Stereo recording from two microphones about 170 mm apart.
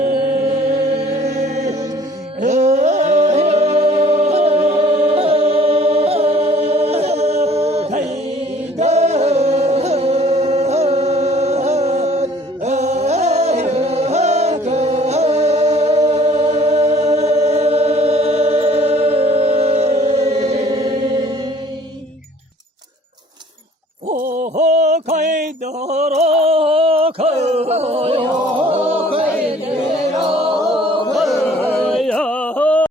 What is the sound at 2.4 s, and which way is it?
Singing, 45° right (ahead or behind).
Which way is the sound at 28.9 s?
35° right (ahead or behind).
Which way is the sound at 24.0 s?
55° right (ahead or behind).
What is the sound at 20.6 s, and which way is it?
Choir, 25° right (ahead or behind).